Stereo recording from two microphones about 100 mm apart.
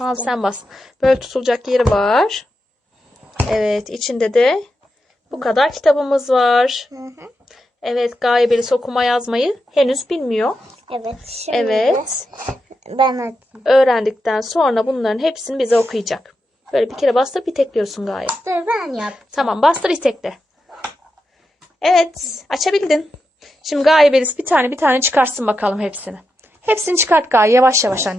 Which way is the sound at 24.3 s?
15° right (ahead or behind).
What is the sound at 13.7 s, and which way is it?
A woman's voice, centre (ahead or behind).